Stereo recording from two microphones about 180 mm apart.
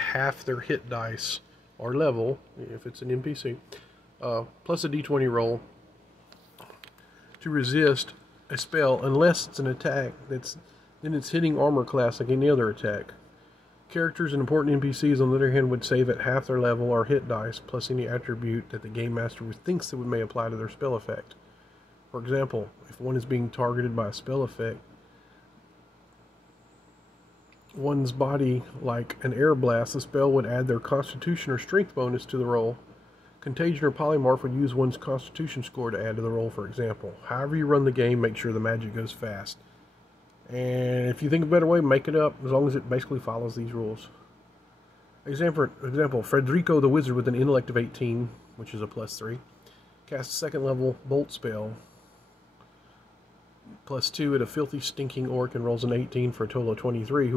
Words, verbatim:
half their hit dice are level, if it's an N P C, uh, plus a d twenty roll to resist a spell unless it's an attack that's then it's hitting armor class like any other attack. Characters and important N P Cs, on the other hand, would save at half their level or hit dice, plus any attribute that the Game Master thinks that may apply to their spell effect. For example, if one is being targeted by a spell effect, one's body, like an air blast, the spell would add their constitution or strength bonus to the roll. Contagion or polymorph would use one's constitution score to add to the roll, for example. However you run the game, make sure the magic goes fast. And if you think of a better way, make it up, as long as it basically follows these rules. Example, example Federico the Wizard with an intellect of eighteen, which is a plus three, casts a second level bolt spell, plus two at a filthy stinking orc, and rolls an eighteen for a total of twenty-three.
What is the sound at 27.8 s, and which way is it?
Speech, centre (ahead or behind).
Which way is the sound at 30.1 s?
5° right (ahead or behind).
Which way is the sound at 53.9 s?
Centre (ahead or behind).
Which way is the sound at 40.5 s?
5° right (ahead or behind).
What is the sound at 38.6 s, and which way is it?
Speech, centre (ahead or behind).